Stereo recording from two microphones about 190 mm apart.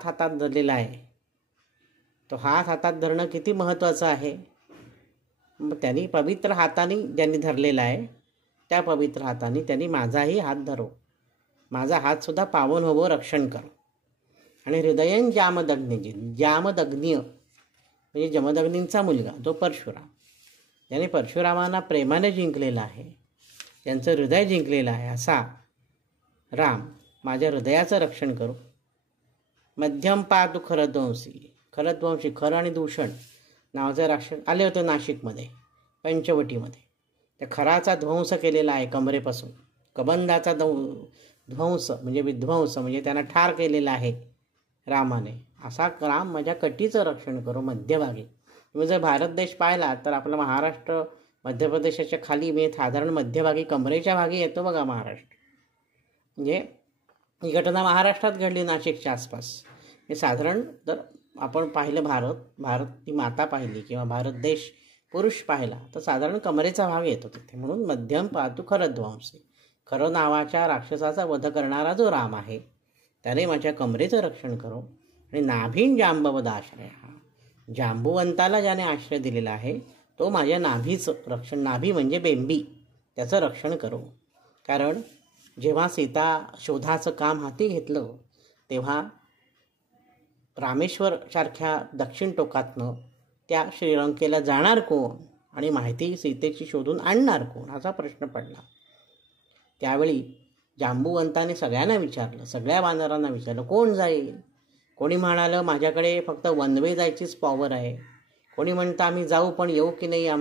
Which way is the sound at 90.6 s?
25° right (ahead or behind).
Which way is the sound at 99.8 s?
25° right (ahead or behind).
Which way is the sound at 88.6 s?
25° right (ahead or behind).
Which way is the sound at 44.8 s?
30° right (ahead or behind).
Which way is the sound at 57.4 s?
25° right (ahead or behind).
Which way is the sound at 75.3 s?
35° right (ahead or behind).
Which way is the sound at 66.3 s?
25° right (ahead or behind).